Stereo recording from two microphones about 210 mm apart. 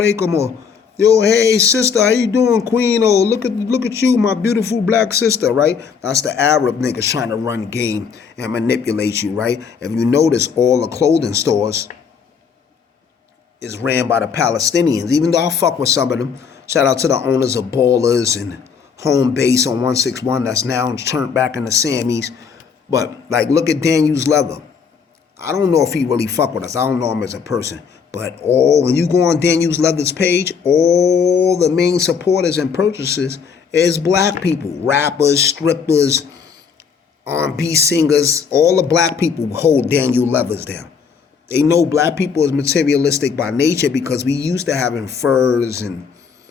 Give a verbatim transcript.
Or, yo, hey sister, how you doing, queen? Oh, look at look at you, my beautiful black sister, right? That's the Arab niggas trying to run game and manipulate you, right? If you notice, all the clothing stores is ran by the Palestinians, even though I fuck with some of them. Shout out to the owners of Ballers and Home Base on one sixty-one that's now turned back into Sammy's. But, like, look at Daniels Leather. I don't know if he really fuck with us. I don't know him as a person. But all when you go on Daniels Leather's page, all the main supporters and purchasers is black people. Rappers, strippers, R and B singers. All the black people hold Daniel Leathers down. They know black people is materialistic by nature because we used to having furs and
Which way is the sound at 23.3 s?
15° right (ahead or behind).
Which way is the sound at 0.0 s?
15° right (ahead or behind).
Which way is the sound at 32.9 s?
10° right (ahead or behind).